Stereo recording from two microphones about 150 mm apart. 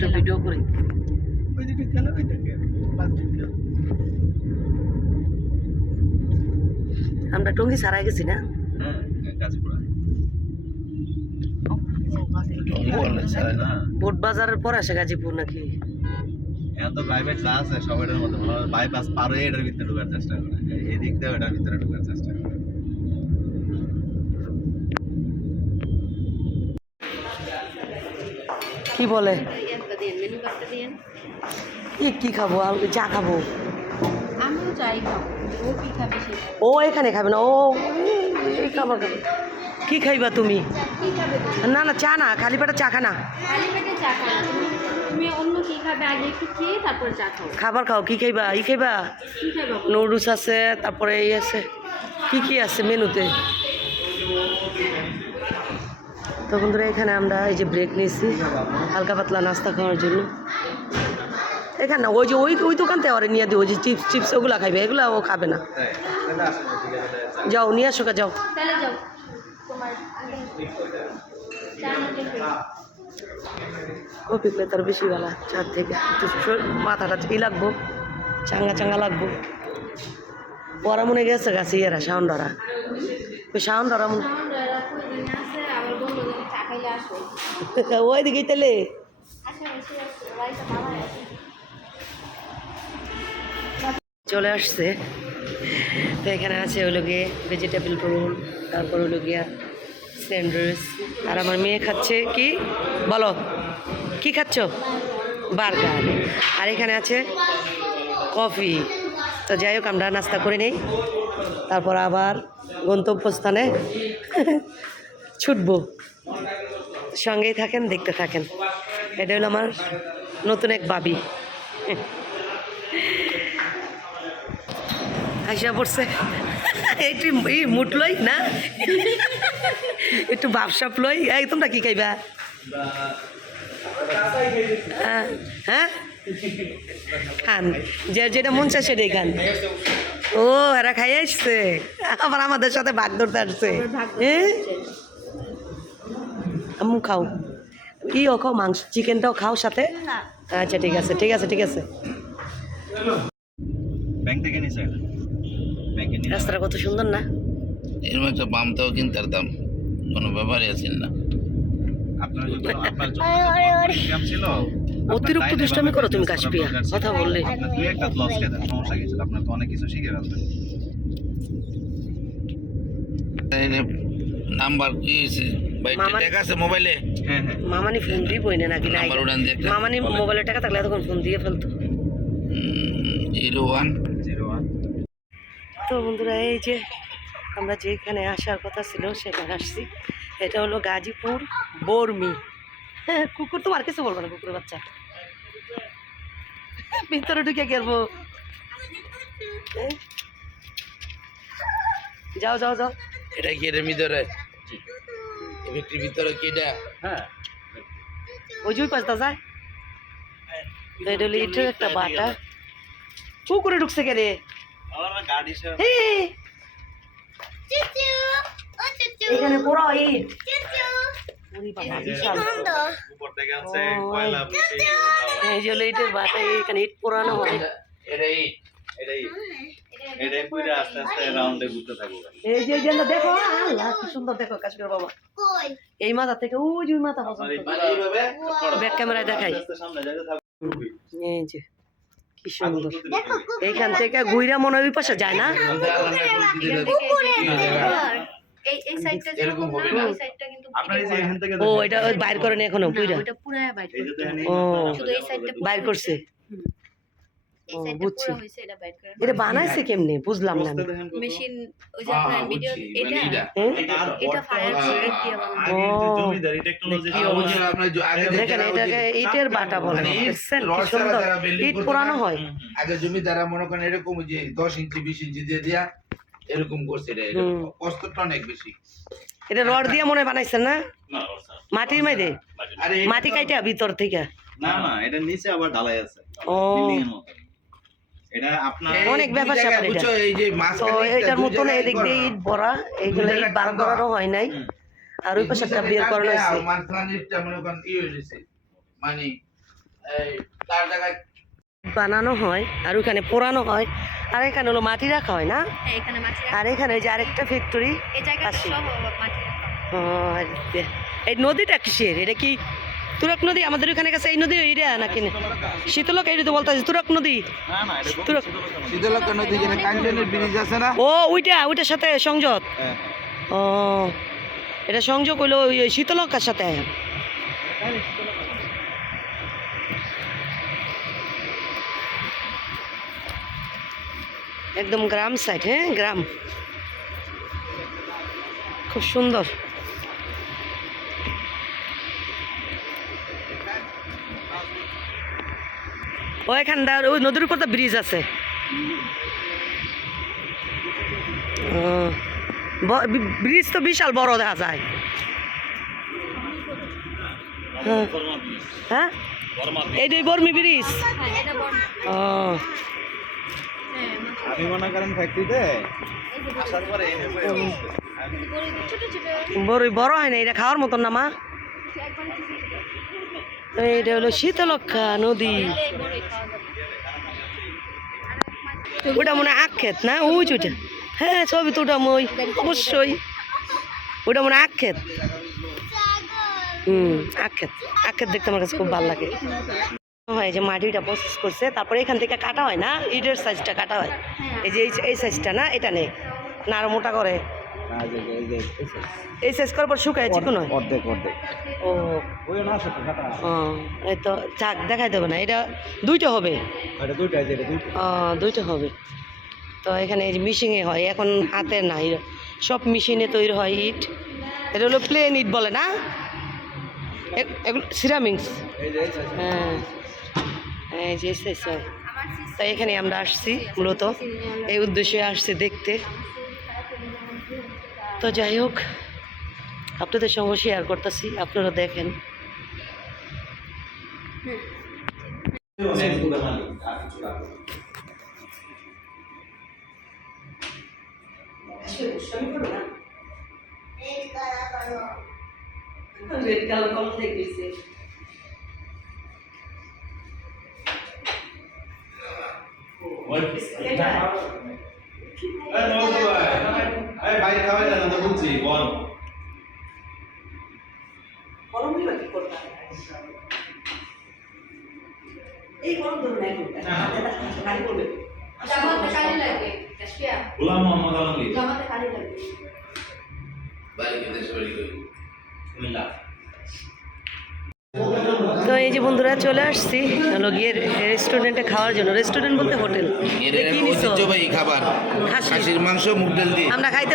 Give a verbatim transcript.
একটা ভিডিও করি। ওই দিকে গেল ওই দিকে আমরা টঙ্গী ছাড়া গেছি না? হ্যাঁ গাছপুরা বোট বাজারের পর আসে গাজীপুর নাকি? এখন তো প্রাইভেট যা আছে সবাইটার মধ্যে বাইপাস পার হয়ে এটার ভিতরে ঢোকার চেষ্টা করে, এই দিক দিয়ে এটার ভিতরে ঢোকার চেষ্টা করে। কি বলে কি খাবো? চা খাবো। ও এখানে খাবে না, ও খাবার খাবে। কি খাইবা তুমি? না না চা না, খালি পেটে চা খানা। খাবার খাও। কি খাইবা? ই খাইবা? নুডলস আছে, তারপরে এই আছে, কি কি আছে মেনুতে? তো বন্ধুরা এখানে আমরা এই যে ব্রেক নিয়েছি হালকা পাতলা নাস্তা খাওয়ার জন্য। এখানে না, ওই যে ওই ওই দোকান থেকে ওরে নিয়ে দিই, ওই যে চিপস চিপস ওগুলো খাইবে, এগুলো ও খাবে না। যাও নিয়ে আসো, যাও। কপি পেলে তার বেশি ভালো, চার থেকে একটু মাথাটা ই লাগবো, চাঙ্গা চাঙ্গা লাগবো। ওরা মনে গেছে গাছে ইয়েরা সাউন্ডরা, ওই সাউন্ডরা ওই দিকেই তেলে চলে আসছে। তো এখানে আছে হলো গিয়ে ভেজিটেবল রোল, তারপর হলো গিয়া স্যান্ডউইচ। আর আমার মেয়ে খাচ্ছে কি বলো, কি খাচ্ছ? বার্গার। আর এখানে আছে কফি। তো যাই হোক আমরা নাস্তা করে নেই, তারপর আবার গন্তব্যস্থানে ছুটবো। সঙ্গেই থাকেন, দেখতে থাকেন। এটা হলো আমার নতুন এক বাবি আইসা পড়ছে। একটু এই মুট লই না, একটু বাপসাপ লই। এই তোমরা কি খাইবা? হ্যাঁ খান, যে যেটা মন চায় সেটাই খান। ও এরা খাই আসছে, আবার আমাদের সাথে ভাগ ধরতে আসছে। হ্যাঁ আম্মু খাও, ইও খাও, মাংস চিকেনটাও খাও সাথে। আচ্ছা ঠিক আছে ঠিক আছে ঠিক আছে। রাস্তাটা কত সুন্দর না? এরকম একটা বামটাও কিনতার দাম কোনো ব্যাপারই আছিল না। অতিরিক্ত দুষ্টামি করো তুমি কাশপিয়া, কথা বললে নাম্বার কি মোবাইলে মামানি ফোন দিয়ে বইনে নাকি? মামানি মোবাইলে টাকা থাকলে এতক্ষণ ফোন দিয়ে ফেলতো। Zero one zero one. তো বন্ধুরা এই যে আমরা যেখানে আসার কথা ছিল সেখানে আসছি। এটা হলো গাজীপুর বর্মি। হ্যাঁ কুকুর তো আর কিছু বলবো না, কুকুরের বাচ্চা ভিতরে ঢুকে গেলবো। যাও যাও যাও। এটা কি এর ভিতরে? ভিতরে ভিতরে কি এটা? হ্যাঁ ওই যে পাঁচটা যায়। এটা হলো ইটের একটা বাটা। কুকুরে ঢুকছে কে রে? এখানে পুরো ইট। এই যে ইটের বাটা, এখানে ইট পোড়ানো হয়। এই যে দেখো আল্লাহ কি সুন্দর, দেখো কাশ্মীর বাবা এই মাথা থেকে ওই যে মাথা ব্যাক ক্যামেরায় দেখাই। এই যে কি সুন্দর, এইখান থেকে গুইরা মনে হয় ওই পাশে যায় না? ও এটা বাইর করে নি এখনো? ও বাইর করছে। এই সাইডটা পুরো হইছে এটা বাইট করে এটা বানাইছে কেমনে বুঝলাম না মেশিন ওই যে আপনার ভিডিও এটা এটা ফায়ার ব্রিগেড দিয়ে বানানো জমিদারি টেকনোলজি আপনার আগে দেখেন এটাকে ইটের বাটা বলে দেখছেন কি সুন্দর ইট পুরানো হয় আগে জমিদাররা মনে করেন এরকম যে দশ ইঞ্চি বিশ ইঞ্চি দিয়ে দিয়া এরকম করছে এটা কষ্টটা অনেক বেশি এটা রড দিয়ে মনে বানাইছেন না না মাটির মধ্যে আরে মাটি কাইটা ভিতর থেকে না না এটা নিচে আবার ঢালাই আছে বিল্ডিং এর মতো এটা আপনার অনেক ব্যাপার স্যাপার এটা এই যে মাছ এটার মতো না এদিক দিয়ে ইট ভরা এইগুলো ইট বার করানো হয় নাই আর ওই পাশে একটা বের করানো আছে মাছখানিটা মনে করেন ই হইছে মানে এই তার জায়গায় বানানো হয় আর ওখানে পোড়ানো হয় আর এখানে হলো মাটি রাখা হয় না হ্যাঁ এখানে মাটি রাখা আর এখানে যে আরেকটা ফ্যাক্টরি এই জায়গাটা সব মাটি রাখা হয় এই নদীটা কিসের এটা কি তুরক নদী আমাদের ওখানে কাছে এই নদী এইটা নাকি শীতলক এই তো বলতাছি তুরক নদী না না এটা তুরক শীতলক নদী যেখানে কাঞ্চনের ব্রিজ আছে না ও ওইটা ওইটার সাথে সংযোগ হ্যাঁ ও এটা সংযোগ হলো ওই শীতলকার সাথে একদম গ্রাম সাইড হ্যাঁ গ্রাম খুব সুন্দর ও এখানটার ওই নদীর উপর তো ব্রিজ আছে ব্রিজ তো বিশাল বড় দেখা যায় হ্যাঁ এইটাই বর্মি ব্রিজ ও আমি মনে করেন ফ্যাক্টরিতে আসার পরে বড় বড় হয় না এটা খাওয়ার মতন না মা এইটা হলো শীতলক্ষা নদী ওটা মনে হয় আখ ক্ষেত না ওই ওটা হ্যাঁ ছবি তো ওটা মই অবশ্যই ওটা মনে হয় আখ ক্ষেত হুম আখ ক্ষেত আখ ক্ষেত দেখতে আমার কাছে খুব ভালো লাগে হয় যে মাটিটা প্রসেস করছে তারপরে এখান থেকে কাটা হয় না ইটের সাইজটা কাটা হয় এই যে এই সাইজটা না এটা নেই না আরো মোটা করে এই সাইজ করার পর শুকায় চিকন হয় অর্ধেক অর্ধেক ও এই তো চাক দেখাই দেবে না এটা দুইটা হবে ও দুইটা হবে তো এখানে এই যে মিশিংয়ে হয় এখন হাতে না সব মেশিনে তৈরি হয় ইট এটা হলো প্লেন ইট বলে না এগুলো সিরামিক্স হ্যাঁ এই যে শেষ হয় তাই এখানে আমরা আসছি মূলত এই উদ্দেশ্যে আসছি দেখতে তো যাই হোক আপনাদের সঙ্গে শেয়ার করতেছি আপনারা দেখেন ভাই খাওয়াই না তো বুঝছি বল গরম দিলে কি করতে এই গরম ধরুন নাই করতে না খালি করবে জামাতে খালি লাগে কাশিয়া গোলাম মোহাম্মদ আলমগীর জামাতে খালি লাগে বাড়ি গিয়ে সরি কই বিসমিল্লাহ তো এই যে বন্ধুরা চলে আসছি হলো গিয়ে রেস্টুরেন্টে খাওয়ার জন্য রেস্টুরেন্ট বলতে হোটেল কি নিছো ভাই খাবার খাসির মাংস মুগ ডাল দিয়ে আমরা খাইতে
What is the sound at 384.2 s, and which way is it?
Speech, 20° right (ahead or behind).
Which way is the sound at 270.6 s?
15° left (ahead or behind).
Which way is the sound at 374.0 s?
Centre (ahead or behind).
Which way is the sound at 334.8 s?
30° right (ahead or behind).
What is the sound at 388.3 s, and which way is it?
Speech, 5° left (ahead or behind).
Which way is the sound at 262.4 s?
75° right (ahead or behind).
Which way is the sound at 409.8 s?
15° right (ahead or behind).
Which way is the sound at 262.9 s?
45° right (ahead or behind).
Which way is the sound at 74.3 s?
25° right (ahead or behind).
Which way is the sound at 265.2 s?
60° right (ahead or behind).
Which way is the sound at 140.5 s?
Centre (ahead or behind).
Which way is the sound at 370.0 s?
25° right (ahead or behind).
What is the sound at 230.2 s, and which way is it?
A man's voice, centre (ahead or behind).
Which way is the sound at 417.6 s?
25° right (ahead or behind).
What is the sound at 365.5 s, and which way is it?
Speech, 30° left (ahead or behind).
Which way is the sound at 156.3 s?
Centre (ahead or behind).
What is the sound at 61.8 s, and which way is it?
Speech, 20° right (ahead or behind).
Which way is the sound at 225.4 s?
5° right (ahead or behind).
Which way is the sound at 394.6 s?
15° right (ahead or behind).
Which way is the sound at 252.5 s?
35° right (ahead or behind).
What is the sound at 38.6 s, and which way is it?
Speech, 20° right (ahead or behind).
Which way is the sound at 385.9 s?
40° left (ahead or behind).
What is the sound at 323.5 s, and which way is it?
Mantra, 25° right (ahead or behind).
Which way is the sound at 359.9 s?
35° right (ahead or behind).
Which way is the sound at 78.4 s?
45° right (ahead or behind).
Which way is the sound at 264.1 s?
70° right (ahead or behind).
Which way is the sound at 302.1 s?
15° left (ahead or behind).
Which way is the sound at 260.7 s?
90° right.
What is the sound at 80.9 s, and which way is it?
A man's voice, 45° right (ahead or behind).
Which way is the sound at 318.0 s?
20° right (ahead or behind).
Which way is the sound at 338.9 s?
20° right (ahead or behind).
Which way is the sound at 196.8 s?
10° left (ahead or behind).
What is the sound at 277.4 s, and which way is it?
Speech, 20° right (ahead or behind).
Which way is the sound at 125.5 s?
Centre (ahead or behind).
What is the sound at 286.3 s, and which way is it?
Speech, centre (ahead or behind).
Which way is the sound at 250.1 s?
40° right (ahead or behind).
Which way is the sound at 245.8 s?
55° right (ahead or behind).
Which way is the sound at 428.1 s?
5° right (ahead or behind).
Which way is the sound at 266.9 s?
15° right (ahead or behind).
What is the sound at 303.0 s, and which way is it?
Speech, 5° left (ahead or behind).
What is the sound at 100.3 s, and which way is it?
Speech, 10° left (ahead or behind).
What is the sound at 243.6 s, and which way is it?
Speech, 25° right (ahead or behind).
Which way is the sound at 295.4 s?
20° right (ahead or behind).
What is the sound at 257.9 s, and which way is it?
Speech, 20° right (ahead or behind).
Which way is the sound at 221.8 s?
20° left (ahead or behind).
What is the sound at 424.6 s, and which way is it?
A man's voice, 30° right (ahead or behind).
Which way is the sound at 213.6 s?
Centre (ahead or behind).